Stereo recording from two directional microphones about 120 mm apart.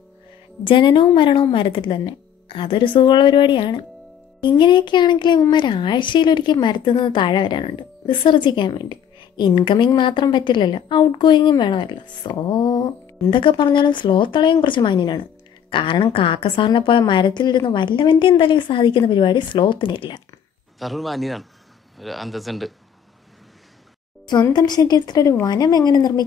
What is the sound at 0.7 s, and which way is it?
Speech, 40° left (ahead or behind).